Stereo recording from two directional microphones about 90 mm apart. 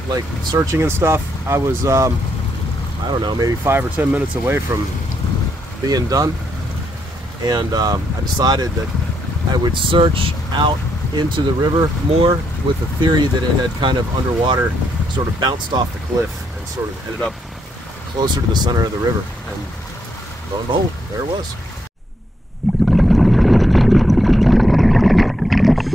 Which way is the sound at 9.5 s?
60° right (ahead or behind).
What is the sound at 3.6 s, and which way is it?
Speech, 20° right (ahead or behind).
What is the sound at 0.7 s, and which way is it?
Speech, 25° right (ahead or behind).